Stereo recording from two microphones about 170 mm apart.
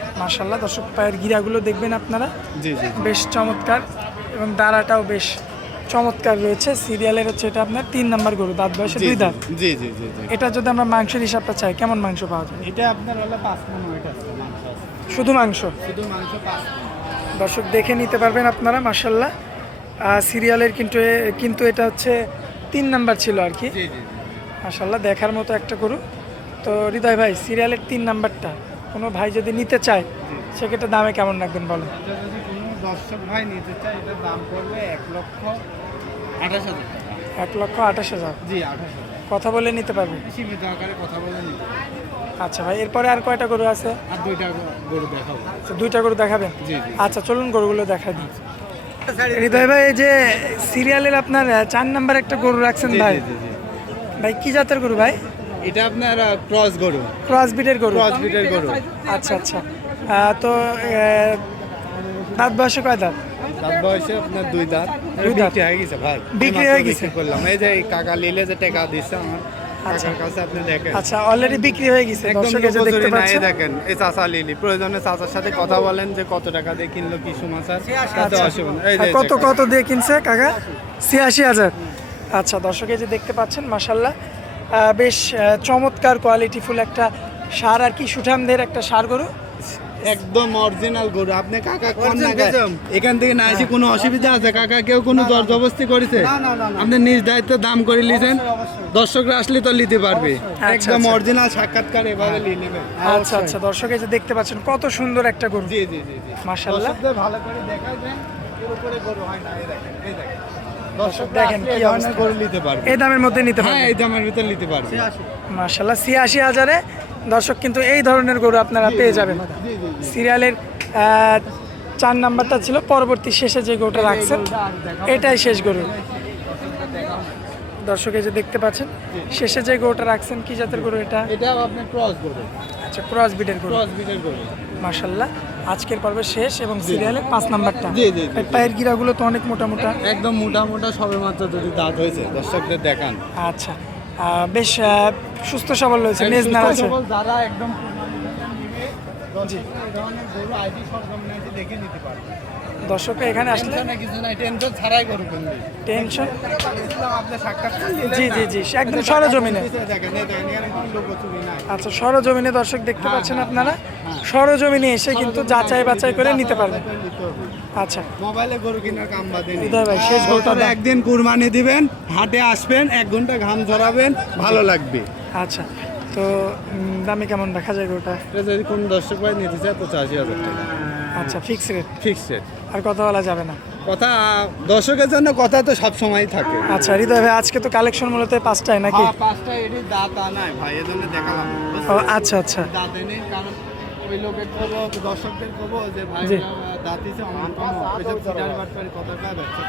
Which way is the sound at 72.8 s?
15° left (ahead or behind).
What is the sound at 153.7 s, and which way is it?
Speech, 65° right (ahead or behind).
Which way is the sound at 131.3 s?
25° left (ahead or behind).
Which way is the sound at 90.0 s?
35° left (ahead or behind).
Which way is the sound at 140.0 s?
30° left (ahead or behind).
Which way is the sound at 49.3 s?
10° right (ahead or behind).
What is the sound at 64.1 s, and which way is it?
Speech, 25° left (ahead or behind).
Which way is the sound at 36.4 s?
60° right (ahead or behind).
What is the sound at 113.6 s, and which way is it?
Speech, 30° left (ahead or behind).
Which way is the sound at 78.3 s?
30° left (ahead or behind).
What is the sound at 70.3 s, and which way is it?
Speech, 40° left (ahead or behind).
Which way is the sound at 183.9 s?
30° left (ahead or behind).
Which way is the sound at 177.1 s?
Centre (ahead or behind).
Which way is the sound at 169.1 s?
50° left (ahead or behind).